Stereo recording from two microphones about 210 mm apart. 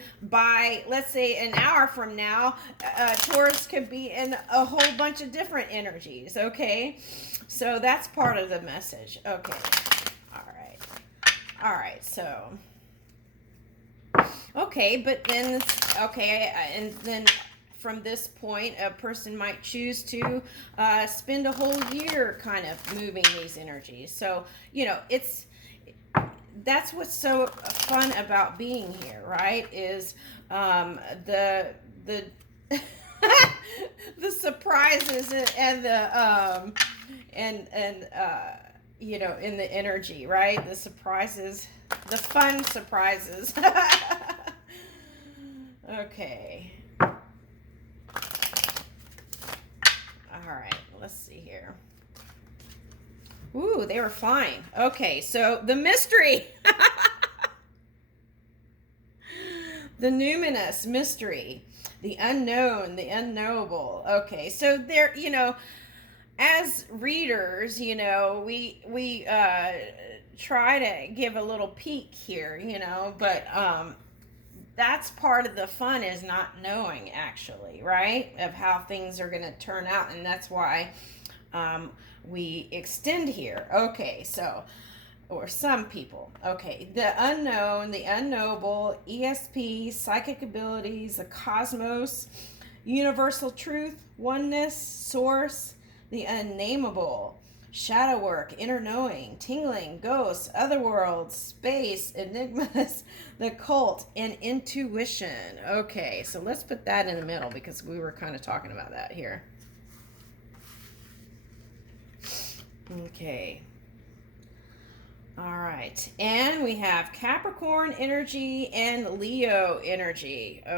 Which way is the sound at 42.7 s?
45° right (ahead or behind).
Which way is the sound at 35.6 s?
45° right (ahead or behind).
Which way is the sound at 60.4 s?
45° right (ahead or behind).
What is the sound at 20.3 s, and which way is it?
Speech, 45° right (ahead or behind).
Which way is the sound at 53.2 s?
40° right (ahead or behind).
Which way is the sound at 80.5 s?
40° right (ahead or behind).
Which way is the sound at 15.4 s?
15° right (ahead or behind).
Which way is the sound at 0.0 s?
45° right (ahead or behind).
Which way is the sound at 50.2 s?
45° right (ahead or behind).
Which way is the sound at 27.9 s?
45° right (ahead or behind).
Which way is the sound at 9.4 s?
20° right (ahead or behind).